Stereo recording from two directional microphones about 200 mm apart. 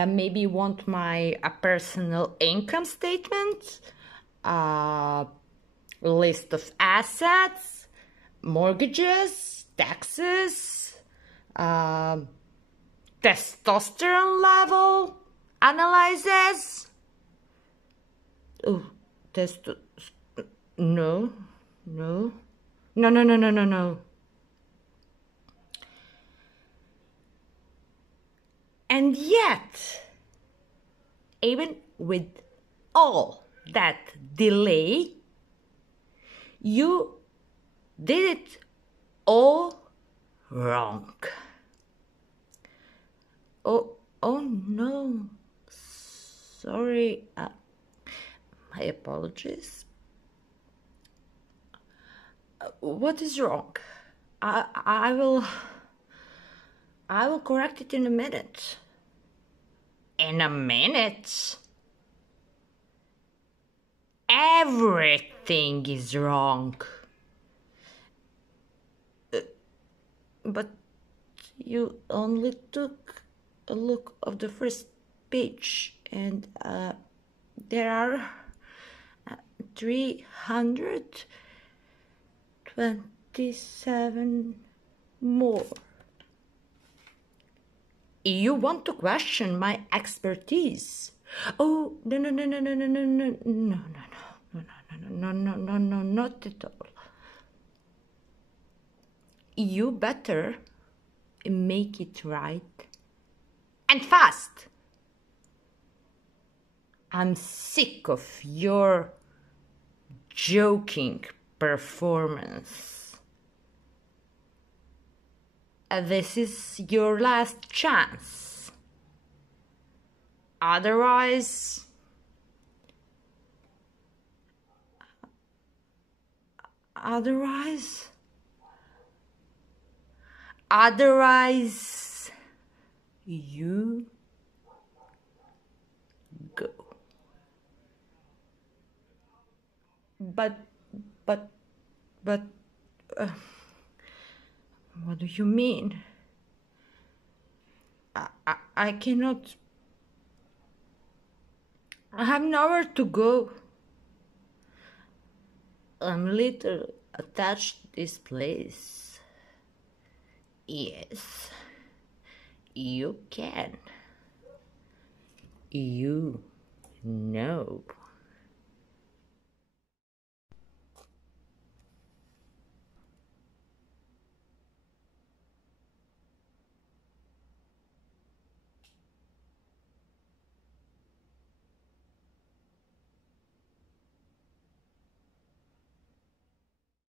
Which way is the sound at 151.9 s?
5° right (ahead or behind).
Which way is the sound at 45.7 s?
Centre (ahead or behind).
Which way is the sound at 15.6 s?
5° right (ahead or behind).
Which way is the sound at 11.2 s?
25° right (ahead or behind).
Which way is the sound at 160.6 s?
Centre (ahead or behind).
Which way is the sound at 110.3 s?
Centre (ahead or behind).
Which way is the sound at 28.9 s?
5° right (ahead or behind).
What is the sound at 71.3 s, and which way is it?
Speech, 5° right (ahead or behind).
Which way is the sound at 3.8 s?
20° right (ahead or behind).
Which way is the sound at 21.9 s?
10° right (ahead or behind).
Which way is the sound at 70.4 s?
Centre (ahead or behind).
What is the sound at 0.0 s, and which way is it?
A woman's voice, 20° right (ahead or behind).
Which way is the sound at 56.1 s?
20° right (ahead or behind).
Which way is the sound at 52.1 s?
20° right (ahead or behind).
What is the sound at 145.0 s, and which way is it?
Speech, 5° right (ahead or behind).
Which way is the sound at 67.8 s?
20° right (ahead or behind).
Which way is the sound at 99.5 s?
Centre (ahead or behind).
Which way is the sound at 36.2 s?
15° right (ahead or behind).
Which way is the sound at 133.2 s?
Centre (ahead or behind).